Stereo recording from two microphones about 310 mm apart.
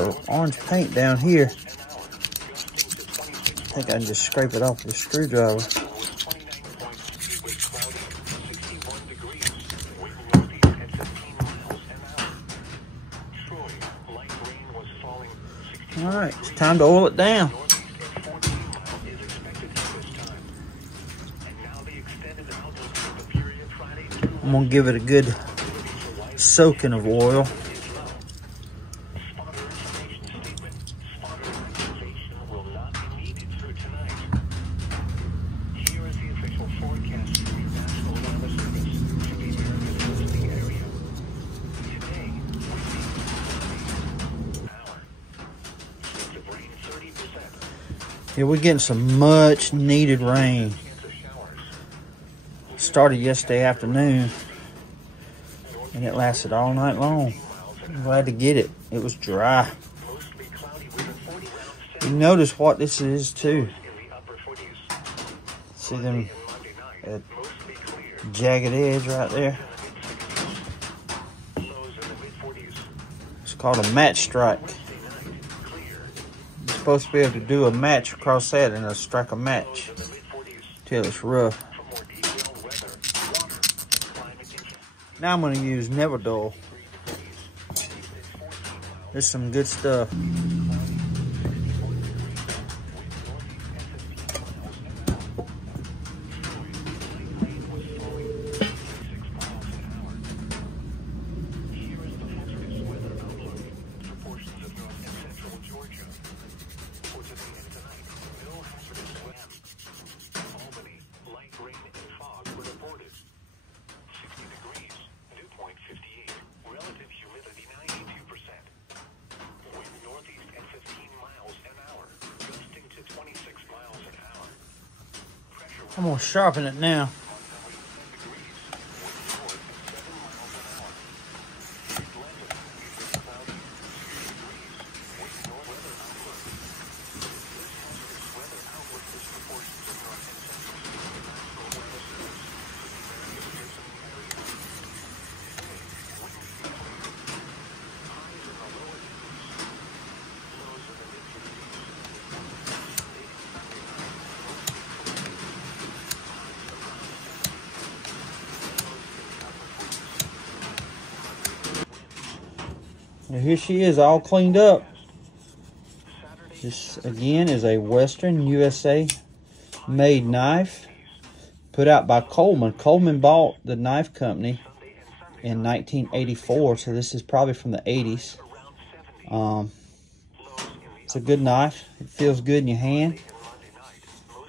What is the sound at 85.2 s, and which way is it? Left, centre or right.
Speech, centre.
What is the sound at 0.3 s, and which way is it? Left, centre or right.
Rub, centre.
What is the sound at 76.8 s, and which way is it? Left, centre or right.
Speech, centre.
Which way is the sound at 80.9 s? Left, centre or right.
Centre.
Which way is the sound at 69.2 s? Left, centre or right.
Centre.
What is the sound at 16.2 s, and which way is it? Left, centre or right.
Speech, centre.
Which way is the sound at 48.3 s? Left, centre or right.
Centre.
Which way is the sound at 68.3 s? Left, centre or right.
Centre.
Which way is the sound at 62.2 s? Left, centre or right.
Centre.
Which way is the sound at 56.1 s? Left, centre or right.
Centre.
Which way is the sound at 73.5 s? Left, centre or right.
Centre.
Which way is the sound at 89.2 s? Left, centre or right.
Centre.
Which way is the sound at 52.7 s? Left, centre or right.
Centre.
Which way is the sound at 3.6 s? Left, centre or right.
Centre.